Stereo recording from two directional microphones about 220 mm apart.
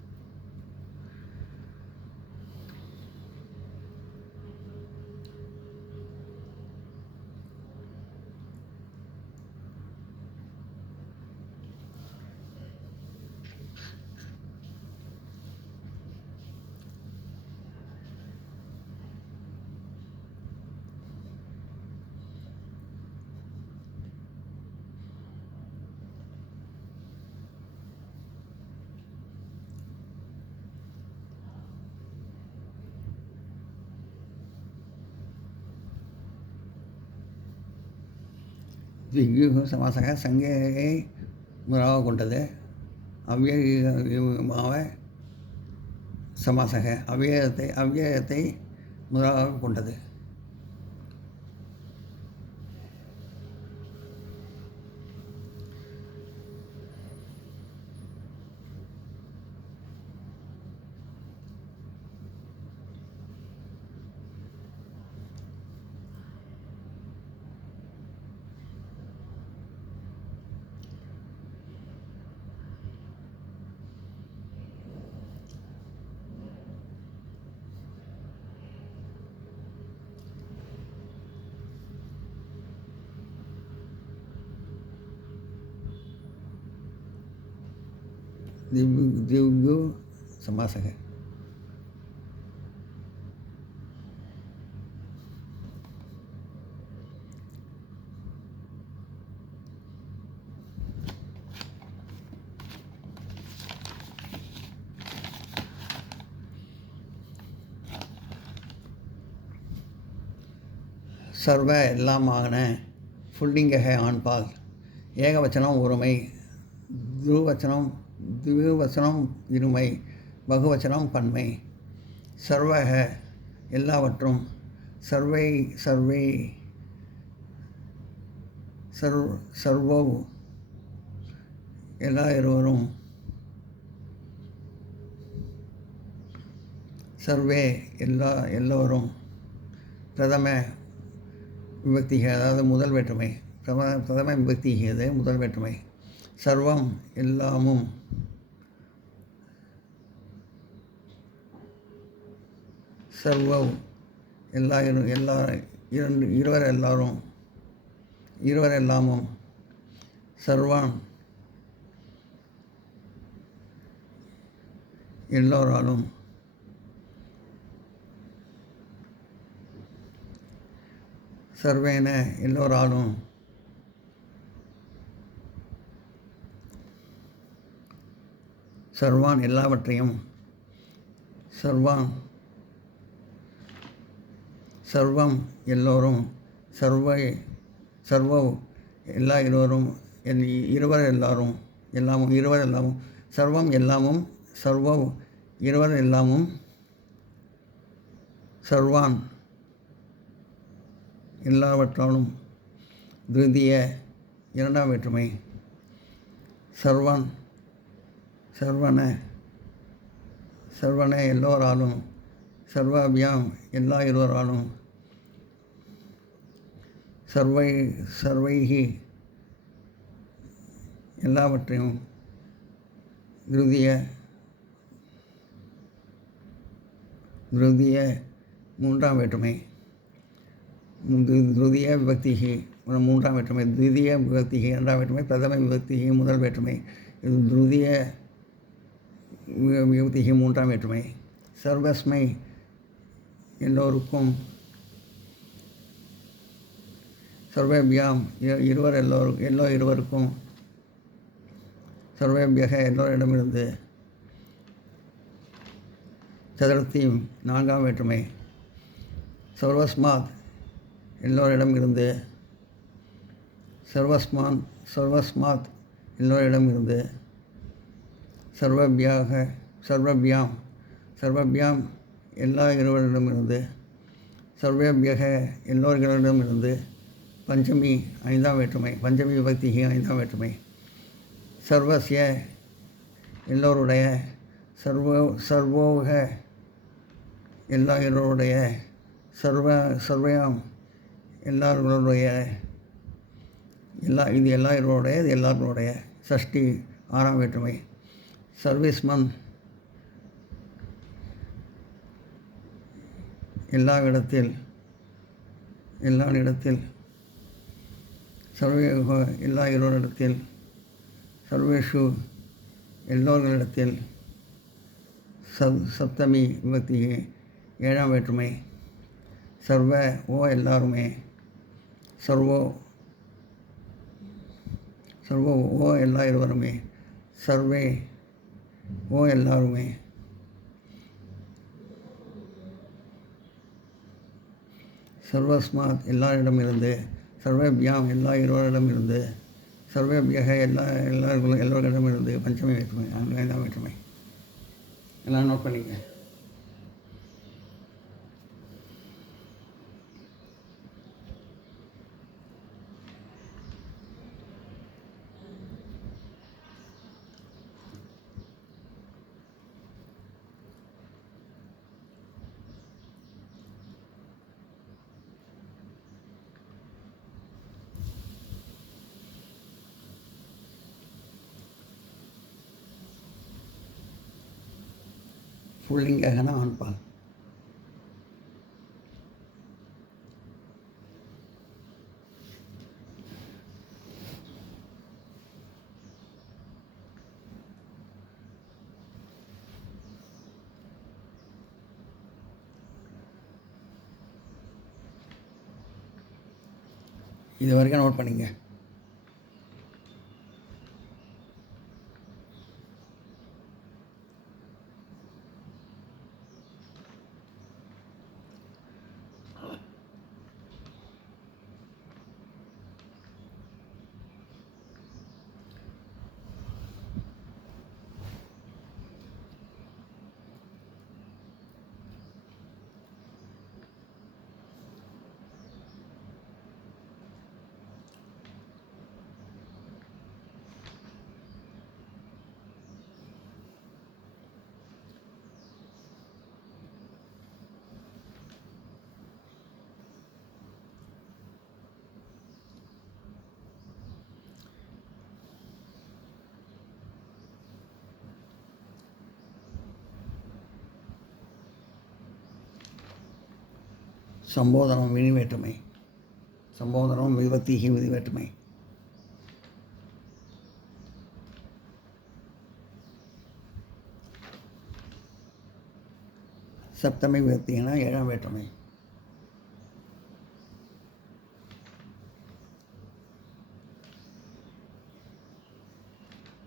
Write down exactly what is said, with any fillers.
వ్యూహ సమాసంగా సంగే రావకుంటుంది அவ்வியமாவ சமாசக அவ்வியத்தை அவ்வியத்தை முதலாக கொண்டது. दिव्यो समास है. सर्व எல்லாமான ஃபுல்லிங்க है ஆண்பால். ஏகவச்சனம் ஒருமை, துருவச்சனம் திவ்யவச்சனம் இருமை, பகுவச்சனம் பன்மை. சர்வக எல்லாவற்றும், சர்வை சர்வே சர்வ சர்வோ எல்லா இருவரும், சர்வே எல்லா எல்லோரும். பிரதம விபக்திக அதாவது முதல் வேற்றுமை, பிரதம பிரதம விபக்திகிறது முதல் வேற்றுமை. சர்வம் எல்லாமும், சர்வம் எல்லா எல்லா இரண்டு இருவர் எல்லாரும், இருவர் எல்லாமும். சர்வான் எல்லோராலும். சர்வேன எல்லோராலும். சர்வான் எல்லாவற்றையும், சர்வான் சர்வம் எல்லோரும், சர்வை சர்வ எல்லா இருவரும், இருவர் எல்லாரும் எல்லாமும் இருவர் எல்லாமும். சர்வம் எல்லாமும், சர்வ இருவர் எல்லாமும். சர்வான் எல்லாவற்றாலும். திருதிய இரண்டாம் வேற்றுமை. சர்வன் சர்வன சர்வன எல்லோராலும். சர்வாபியாம் எல்லா இருவராலும். சர்வை சர்வைகி எல்லாவற்றையும். திருதிய திருதிய மூன்றாம் வேற்றுமை. திருதிய விபக்திகி மூன்றாம் வேற்றுமை. திருதிய விபக்திகி இரண்டாம் வேற்றுமை. பிரதம விபக்திகி முதல் வேற்றுமை. இது திருதிய விபக்திகி மூன்றாம் வேற்றுமை. சர்வஸ்மை எல்லோருக்கும். சர்வபியாம் இருவர் எல்லோரும் எல்லோ இருவருக்கும். சர்வேபியக எல்லோரிடமிருந்து சதுரத்தியும் நான்காம் வேற்றுமை சர்வஸ்மாத் எல்லோரிடம் இருந்து சர்வஸ்மான் சர்வஸ்மாத் எல்லோரிடம் இருந்து சர்வபியாக சர்வபியாம் சர்வபியாம் எல்லா இருவரிடமிருந்து சர்வேபியக எல்லோர்களிடமிருந்து பஞ்சமி ஐந்தாம் வேற்றுமை பஞ்சமி விபக்தி ஐந்தாம் வேற்றுமை சர்வசிய எல்லோருடைய சர்வ சர்வோக எல்லா எல்லோருடைய சர்வ சர்வயாம் எல்லார்களுடைய எல்லா இது எல்லா இருவருடைய இது எல்லாருடைய சஷ்டி ஆறாம் வேற்றுமை சர்வீஸ்மன் எல்லா இடத்தில் எல்லா இடத்தில் சர்வ எல்லா இருவரிடத்தில் சர்வேஷு எல்லோர்களிடத்தில் சப் சப்தமி விபக்தி ஏழாம் வேற்றுமை சர்வ ஓ எல்லாருமே சர்வோ சர்வோ ஓ எல்லா இருவருமே சர்வே ஓ எல்லாருமே சர்வஸ்மாத் எல்லாரிடமிருந்து சர்வபியாம் எல்லா இருவரிடமிருந்து சர்வபியக எல்லா எல்லார்களும் எல்லோரிடமிருந்து பஞ்சமி வேற்றுமை ஐந்தாம் வேற்றுமை எல்லாம் நோட் பண்ணிக்க. புல்லிங்ககன ஆண்பால் இது வரைக்கும் நோட் பண்ணிங்க. சம்போதனம் வினி வேற்றுமை சம்போதனம் விபத்தி விதி வேற்றுமை சப்தமி விபத்தினா ஏழாம் வேற்றுமை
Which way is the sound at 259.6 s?
45° left (ahead or behind).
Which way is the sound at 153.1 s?
45° left (ahead or behind).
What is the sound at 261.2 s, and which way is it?
Speech, 50° left (ahead or behind).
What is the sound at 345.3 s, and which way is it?
Speech, 20° left (ahead or behind).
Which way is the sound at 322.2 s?
45° left (ahead or behind).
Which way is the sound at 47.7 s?
45° left (ahead or behind).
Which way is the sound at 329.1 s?
45° left (ahead or behind).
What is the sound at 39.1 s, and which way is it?
Speech, 40° left (ahead or behind).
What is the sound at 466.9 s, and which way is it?
A man's voice, 40° left (ahead or behind).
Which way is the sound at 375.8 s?
40° left (ahead or behind).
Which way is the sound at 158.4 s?
45° left (ahead or behind).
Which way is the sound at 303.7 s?
50° left (ahead or behind).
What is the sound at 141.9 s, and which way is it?
A man's voice, 45° left (ahead or behind).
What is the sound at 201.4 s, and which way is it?
A man's voice, 55° left (ahead or behind).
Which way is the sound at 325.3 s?
45° left (ahead or behind).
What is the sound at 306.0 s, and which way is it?
Speech, 50° left (ahead or behind).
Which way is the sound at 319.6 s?
45° left (ahead or behind).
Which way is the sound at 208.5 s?
50° left (ahead or behind).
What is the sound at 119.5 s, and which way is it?
A man's voice, 45° left (ahead or behind).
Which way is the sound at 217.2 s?
50° left (ahead or behind).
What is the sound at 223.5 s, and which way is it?
A man's voice, 50° left (ahead or behind).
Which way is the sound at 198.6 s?
50° left (ahead or behind).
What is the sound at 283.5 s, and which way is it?
Speech, 50° left (ahead or behind).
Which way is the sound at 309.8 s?
50° left (ahead or behind).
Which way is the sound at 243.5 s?
45° left (ahead or behind).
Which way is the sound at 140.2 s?
45° left (ahead or behind).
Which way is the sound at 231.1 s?
50° left (ahead or behind).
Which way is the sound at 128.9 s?
45° left (ahead or behind).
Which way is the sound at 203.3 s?
50° left (ahead or behind).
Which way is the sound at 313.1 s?
45° left (ahead or behind).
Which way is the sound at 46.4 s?
45° left (ahead or behind).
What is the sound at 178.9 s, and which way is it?
A man's voice, 50° left (ahead or behind).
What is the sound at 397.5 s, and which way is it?
Speech, 35° left (ahead or behind).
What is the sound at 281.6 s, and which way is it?
Speech, 50° left (ahead or behind).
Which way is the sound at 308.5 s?
45° left (ahead or behind).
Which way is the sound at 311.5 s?
45° left (ahead or behind).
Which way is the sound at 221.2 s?
50° left (ahead or behind).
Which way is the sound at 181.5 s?
50° left (ahead or behind).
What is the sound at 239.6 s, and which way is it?
Speech, 50° left (ahead or behind).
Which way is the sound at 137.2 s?
45° left (ahead or behind).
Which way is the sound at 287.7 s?
50° left (ahead or behind).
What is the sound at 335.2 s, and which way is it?
A man's voice, 45° left (ahead or behind).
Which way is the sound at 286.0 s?
50° left (ahead or behind).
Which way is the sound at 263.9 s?
45° left (ahead or behind).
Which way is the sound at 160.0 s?
45° left (ahead or behind).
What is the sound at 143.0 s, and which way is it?
A man's voice, 45° left (ahead or behind).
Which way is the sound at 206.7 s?
50° left (ahead or behind).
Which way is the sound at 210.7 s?
50° left (ahead or behind).